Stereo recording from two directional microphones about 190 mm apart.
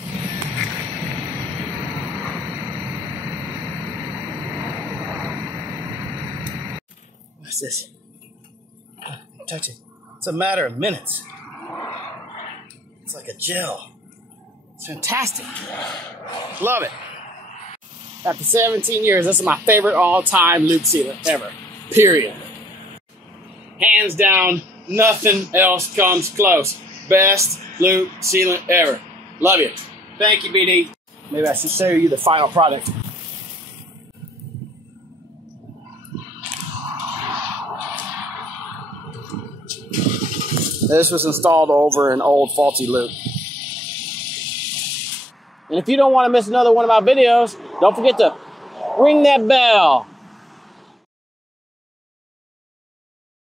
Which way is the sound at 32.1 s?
30° right (ahead or behind).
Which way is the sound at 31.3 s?
10° right (ahead or behind).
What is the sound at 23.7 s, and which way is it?
Speech, 10° right (ahead or behind).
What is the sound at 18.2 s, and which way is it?
Speech, 10° right (ahead or behind).